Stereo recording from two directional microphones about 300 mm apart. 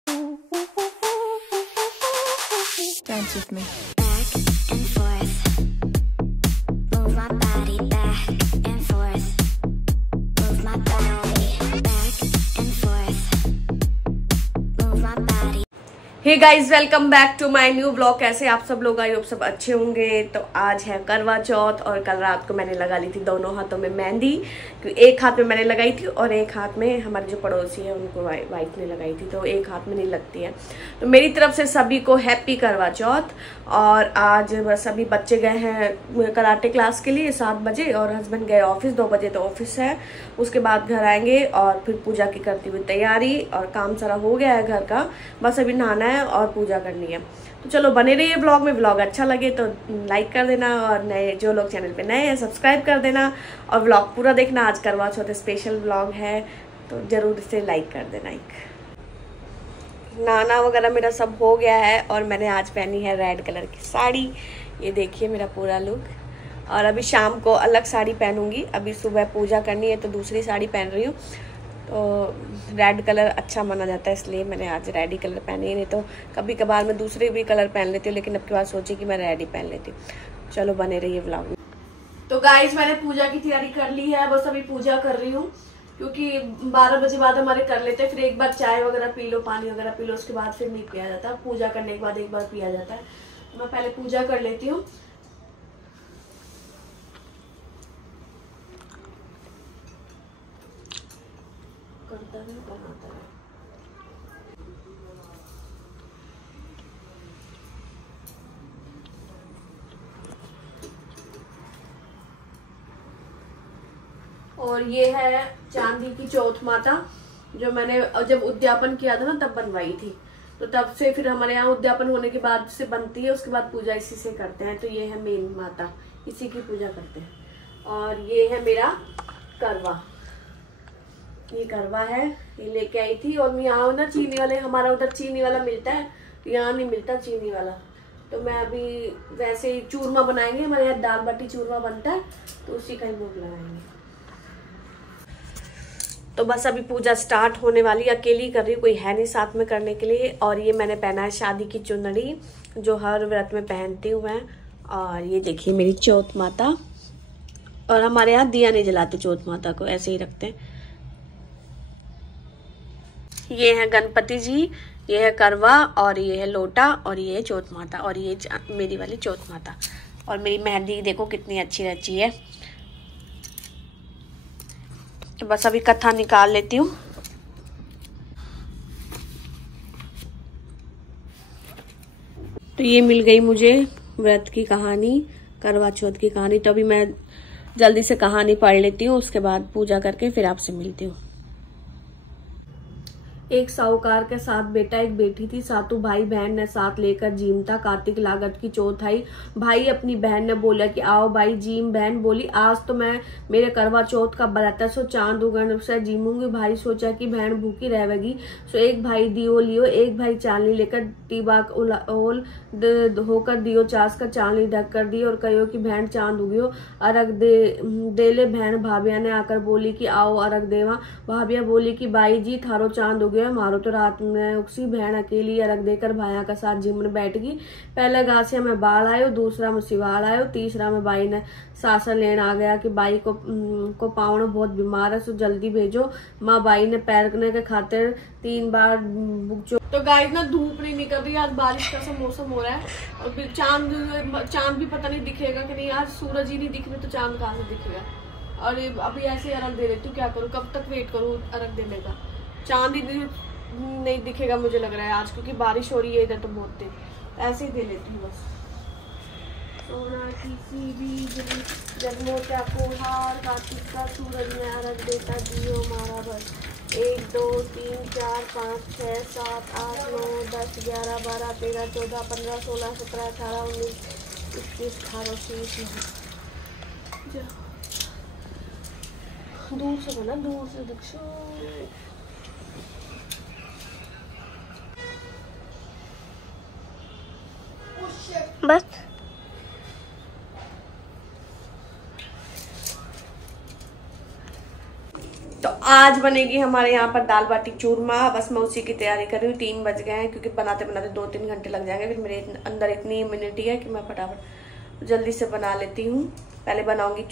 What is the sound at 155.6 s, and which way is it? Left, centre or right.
Speech, left.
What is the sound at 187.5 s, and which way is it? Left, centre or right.
A woman's voice, centre.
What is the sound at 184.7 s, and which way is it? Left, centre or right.
A woman's voice, left.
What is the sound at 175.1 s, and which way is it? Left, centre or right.
A woman's voice, centre.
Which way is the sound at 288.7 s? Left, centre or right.
Centre.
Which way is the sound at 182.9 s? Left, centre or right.
Left.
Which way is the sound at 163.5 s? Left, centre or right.
Centre.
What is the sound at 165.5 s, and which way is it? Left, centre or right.
A woman's voice, centre.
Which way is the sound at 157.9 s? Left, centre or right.
Centre.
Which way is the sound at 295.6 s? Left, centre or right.
Centre.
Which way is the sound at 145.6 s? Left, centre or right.
Centre.